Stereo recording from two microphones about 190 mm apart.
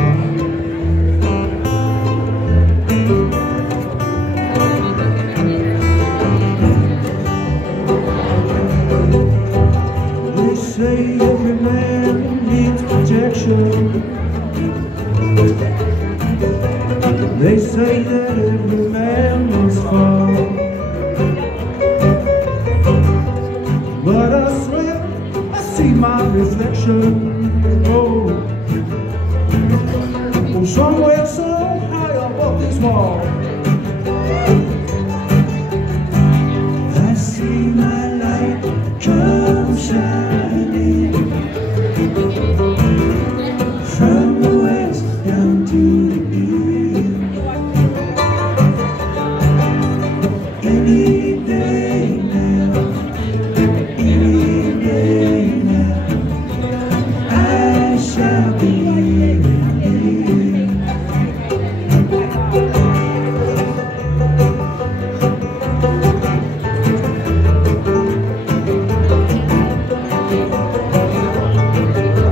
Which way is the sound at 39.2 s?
35° left (ahead or behind).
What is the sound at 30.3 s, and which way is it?
Music, 35° left (ahead or behind).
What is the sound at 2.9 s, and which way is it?
Music, 35° left (ahead or behind).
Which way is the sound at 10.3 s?
35° left (ahead or behind).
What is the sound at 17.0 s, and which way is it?
Music, 35° left (ahead or behind).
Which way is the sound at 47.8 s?
35° left (ahead or behind).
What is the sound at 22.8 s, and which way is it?
Music, 35° left (ahead or behind).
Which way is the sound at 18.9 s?
35° left (ahead or behind).